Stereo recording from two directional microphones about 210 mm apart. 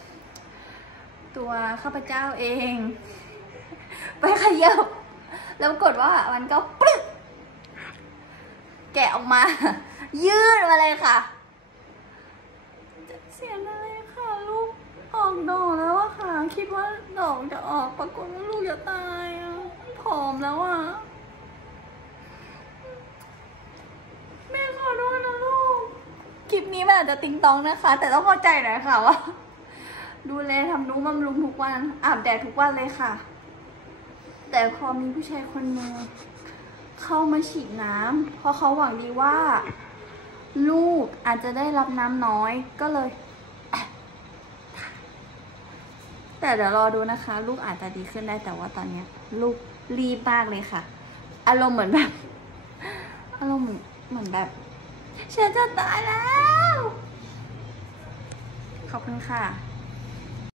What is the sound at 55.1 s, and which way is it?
A woman's voice, 15° right (ahead or behind).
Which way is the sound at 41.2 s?
15° right (ahead or behind).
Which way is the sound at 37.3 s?
20° right (ahead or behind).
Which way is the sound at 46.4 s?
10° right (ahead or behind).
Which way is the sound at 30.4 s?
15° right (ahead or behind).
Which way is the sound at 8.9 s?
15° right (ahead or behind).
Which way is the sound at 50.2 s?
20° right (ahead or behind).